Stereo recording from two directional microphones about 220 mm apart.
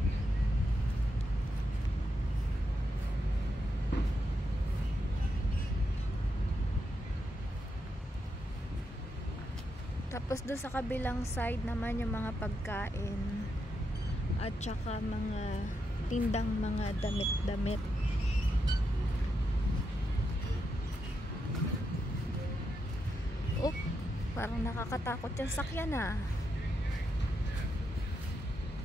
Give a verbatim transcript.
Tapos doon sa kabilang side naman yung mga pagkain at saka mga tindang mga damit-damit. Oh, parang nakakatakot yung sakyan ah.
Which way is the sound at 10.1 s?
10° left (ahead or behind).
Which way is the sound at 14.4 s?
30° left (ahead or behind).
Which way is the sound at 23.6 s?
15° left (ahead or behind).